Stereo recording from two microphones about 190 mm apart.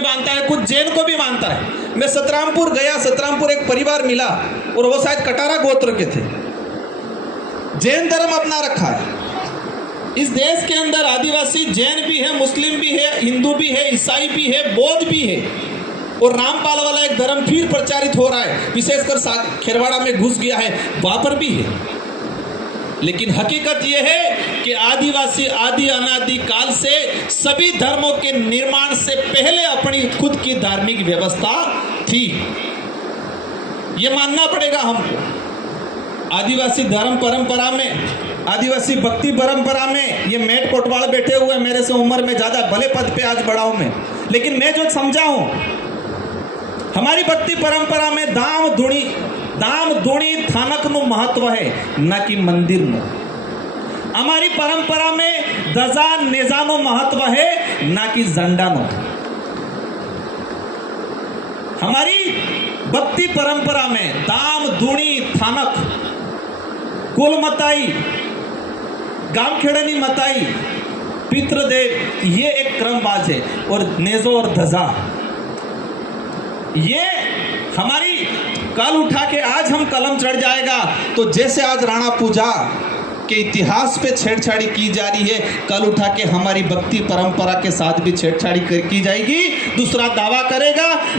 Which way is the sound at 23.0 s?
30° left (ahead or behind).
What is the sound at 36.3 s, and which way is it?
A man's voice, 25° left (ahead or behind).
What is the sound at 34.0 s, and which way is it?
A man's voice, 25° left (ahead or behind).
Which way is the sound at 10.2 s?
25° left (ahead or behind).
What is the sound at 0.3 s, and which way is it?
A man's voice, 10° left (ahead or behind).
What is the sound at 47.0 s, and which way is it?
A man's voice, 15° left (ahead or behind).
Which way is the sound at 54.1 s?
15° left (ahead or behind).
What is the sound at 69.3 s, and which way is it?
A man's voice, 15° left (ahead or behind).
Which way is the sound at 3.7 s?
5° left (ahead or behind).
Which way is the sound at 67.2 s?
10° left (ahead or behind).